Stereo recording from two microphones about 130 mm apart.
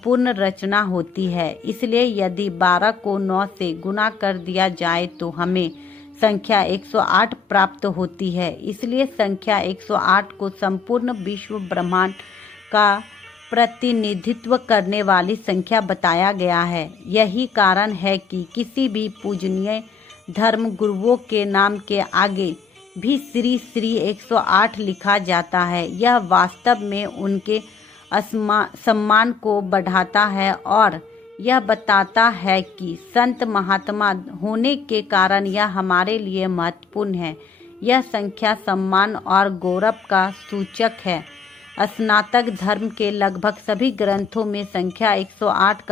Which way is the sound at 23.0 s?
15° left (ahead or behind).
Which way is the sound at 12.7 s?
15° left (ahead or behind).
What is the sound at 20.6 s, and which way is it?
A man's voice, centre (ahead or behind).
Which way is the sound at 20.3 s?
15° left (ahead or behind).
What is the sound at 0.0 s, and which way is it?
Speech, 5° left (ahead or behind).